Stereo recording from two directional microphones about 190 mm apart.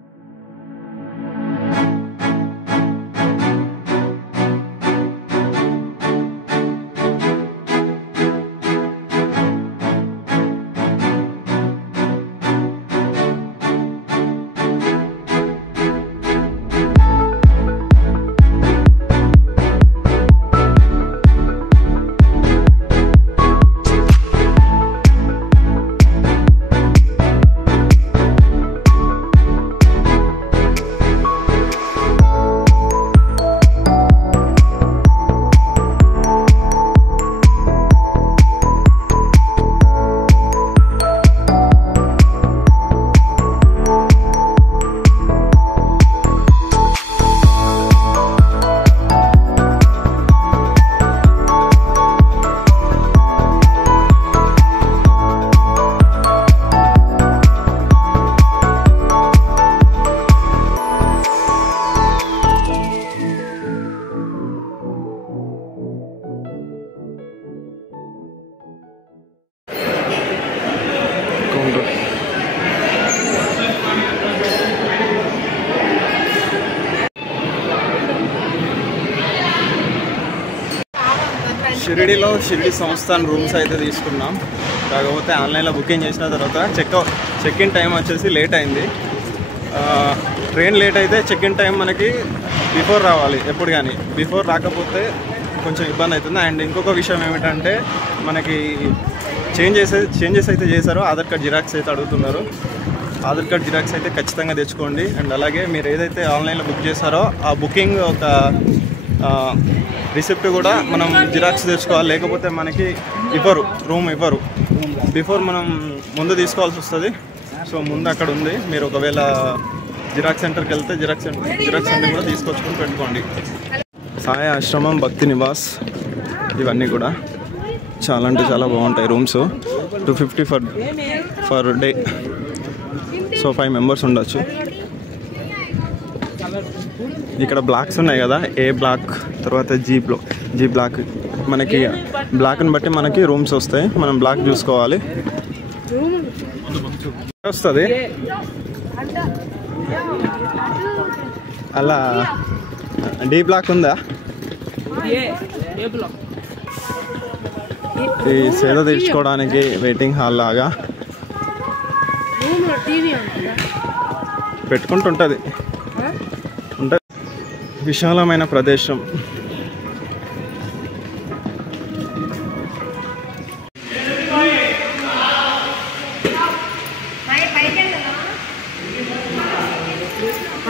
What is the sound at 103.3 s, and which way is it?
Speech, 5° left (ahead or behind).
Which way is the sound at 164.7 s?
5° left (ahead or behind).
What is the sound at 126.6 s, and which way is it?
Speech, 10° left (ahead or behind).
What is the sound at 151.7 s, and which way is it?
Speech, 25° left (ahead or behind).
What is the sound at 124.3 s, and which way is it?
A man's voice, 10° left (ahead or behind).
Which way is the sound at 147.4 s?
10° left (ahead or behind).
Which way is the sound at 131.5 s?
40° left (ahead or behind).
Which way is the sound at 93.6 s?
5° left (ahead or behind).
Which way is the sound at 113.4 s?
Centre (ahead or behind).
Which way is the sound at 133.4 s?
25° left (ahead or behind).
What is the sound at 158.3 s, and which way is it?
Speech, 20° left (ahead or behind).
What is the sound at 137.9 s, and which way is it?
Speech, 5° left (ahead or behind).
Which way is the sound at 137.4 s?
25° left (ahead or behind).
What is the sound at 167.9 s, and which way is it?
Speech, centre (ahead or behind).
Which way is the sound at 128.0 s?
20° left (ahead or behind).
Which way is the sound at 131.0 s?
60° left (ahead or behind).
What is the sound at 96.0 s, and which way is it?
Speech, 5° left (ahead or behind).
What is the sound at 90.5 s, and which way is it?
Speech, 5° left (ahead or behind).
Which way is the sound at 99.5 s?
5° left (ahead or behind).